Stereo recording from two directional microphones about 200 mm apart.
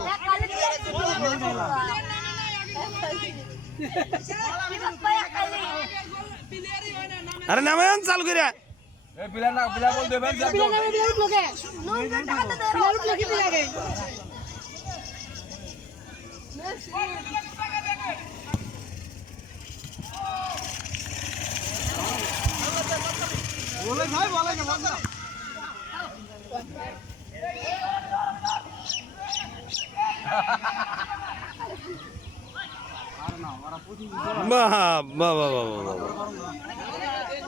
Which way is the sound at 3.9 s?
55° right (ahead or behind).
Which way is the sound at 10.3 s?
50° right (ahead or behind).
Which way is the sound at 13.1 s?
50° right (ahead or behind).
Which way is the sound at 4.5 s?
5° right (ahead or behind).